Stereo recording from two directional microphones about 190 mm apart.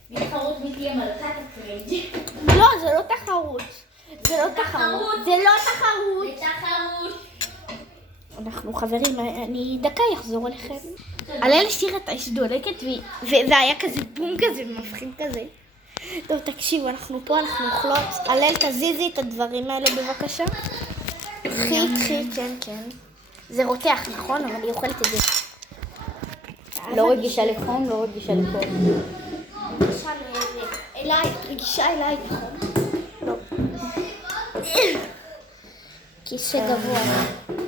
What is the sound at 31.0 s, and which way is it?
A child's voice, 35° left (ahead or behind).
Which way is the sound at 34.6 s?
5° left (ahead or behind).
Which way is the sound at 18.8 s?
15° right (ahead or behind).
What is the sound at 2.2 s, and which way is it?
A child's voice, centre (ahead or behind).